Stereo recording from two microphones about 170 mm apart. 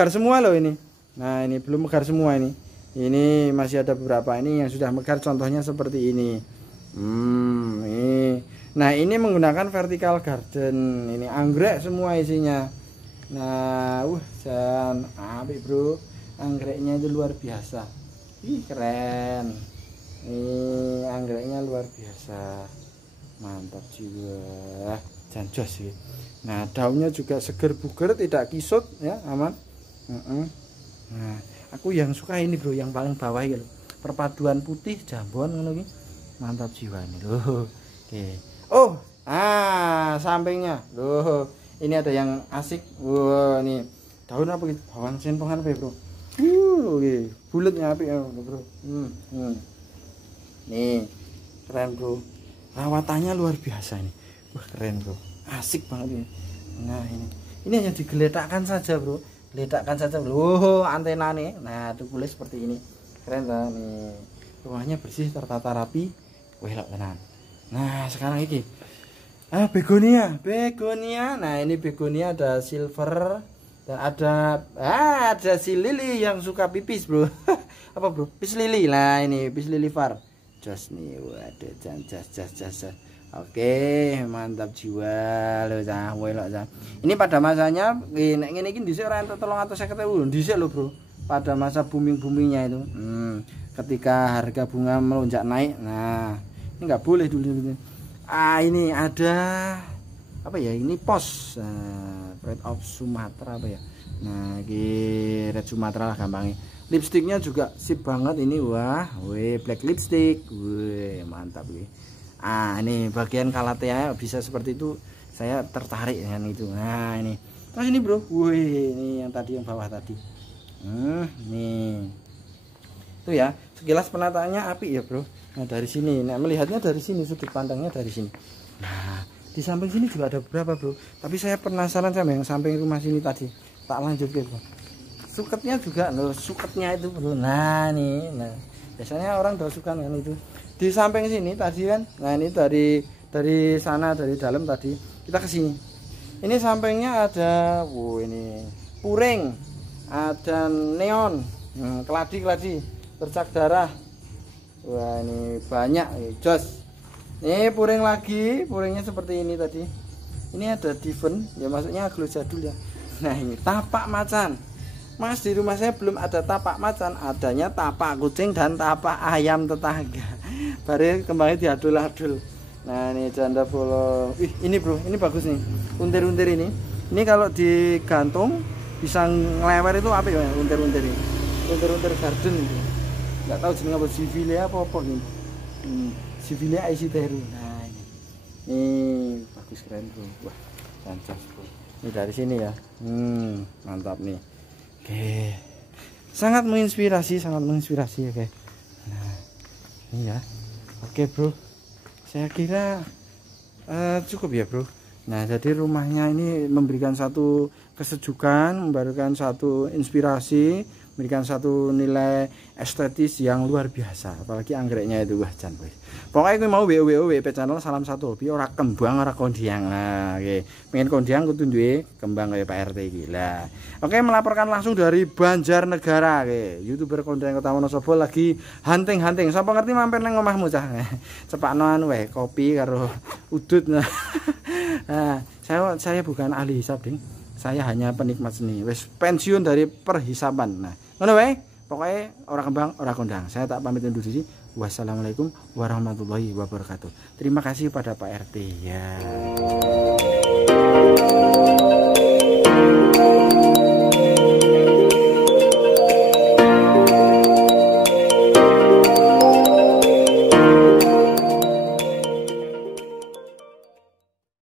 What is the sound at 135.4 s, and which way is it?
Speech, 5° left (ahead or behind).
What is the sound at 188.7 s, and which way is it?
Speech, 5° right (ahead or behind).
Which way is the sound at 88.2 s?
10° right (ahead or behind).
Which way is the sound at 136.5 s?
10° right (ahead or behind).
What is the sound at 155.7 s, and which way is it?
Speech, centre (ahead or behind).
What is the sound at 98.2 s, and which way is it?
Speech, 15° left (ahead or behind).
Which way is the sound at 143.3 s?
10° right (ahead or behind).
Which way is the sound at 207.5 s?
5° right (ahead or behind).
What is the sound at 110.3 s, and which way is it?
Speech, 10° left (ahead or behind).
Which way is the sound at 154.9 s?
5° right (ahead or behind).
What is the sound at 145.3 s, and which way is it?
Speech, centre (ahead or behind).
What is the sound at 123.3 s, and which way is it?
Speech, 5° left (ahead or behind).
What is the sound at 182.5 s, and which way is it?
Speech, 5° right (ahead or behind).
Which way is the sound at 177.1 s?
5° right (ahead or behind).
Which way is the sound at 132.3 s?
Centre (ahead or behind).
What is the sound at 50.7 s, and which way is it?
Speech, 5° left (ahead or behind).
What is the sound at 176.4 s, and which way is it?
Speech, 5° left (ahead or behind).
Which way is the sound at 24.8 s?
5° left (ahead or behind).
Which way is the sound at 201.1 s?
10° right (ahead or behind).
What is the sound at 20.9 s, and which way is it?
Speech, 5° left (ahead or behind).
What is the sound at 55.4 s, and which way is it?
Speech, centre (ahead or behind).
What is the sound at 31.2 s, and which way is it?
Speech, centre (ahead or behind).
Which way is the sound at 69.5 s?
10° left (ahead or behind).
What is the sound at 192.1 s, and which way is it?
Speech, 10° right (ahead or behind).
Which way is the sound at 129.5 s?
15° right (ahead or behind).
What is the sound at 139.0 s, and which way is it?
Speech, centre (ahead or behind).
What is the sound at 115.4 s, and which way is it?
Speech, 10° left (ahead or behind).